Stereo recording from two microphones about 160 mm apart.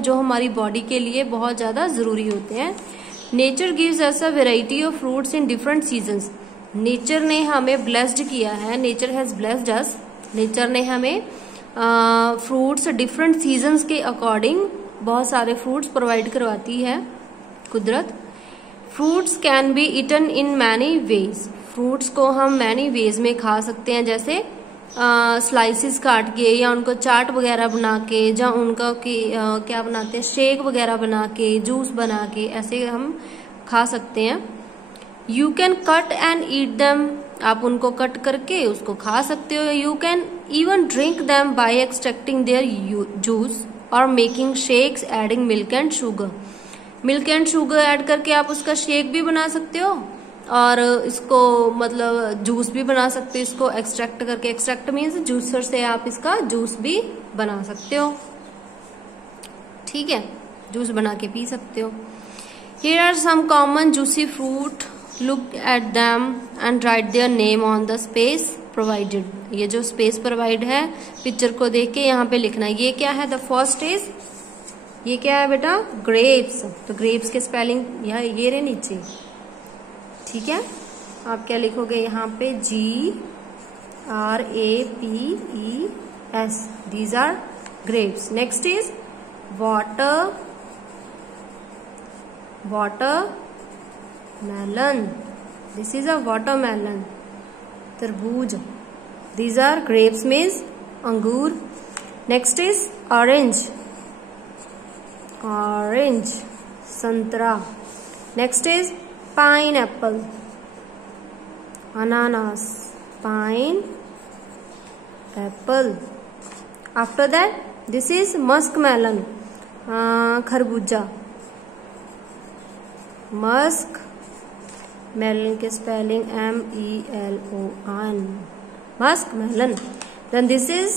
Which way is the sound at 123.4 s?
15° right (ahead or behind).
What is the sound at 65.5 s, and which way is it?
A woman's voice, 5° left (ahead or behind).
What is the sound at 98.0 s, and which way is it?
A woman's voice, 15° right (ahead or behind).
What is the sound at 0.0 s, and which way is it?
A woman's voice, centre (ahead or behind).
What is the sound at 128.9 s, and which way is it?
Speech, 10° right (ahead or behind).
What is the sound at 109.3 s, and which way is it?
Speech, 15° right (ahead or behind).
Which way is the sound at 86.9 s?
15° right (ahead or behind).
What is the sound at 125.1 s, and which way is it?
Speech, 15° right (ahead or behind).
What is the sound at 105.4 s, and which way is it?
A woman's voice, 10° right (ahead or behind).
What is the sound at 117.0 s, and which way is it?
Speech, 15° right (ahead or behind).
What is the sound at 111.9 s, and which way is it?
Speech, 15° right (ahead or behind).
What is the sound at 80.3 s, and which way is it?
A woman's voice, 20° right (ahead or behind).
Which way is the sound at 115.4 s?
20° right (ahead or behind).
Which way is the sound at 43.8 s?
5° left (ahead or behind).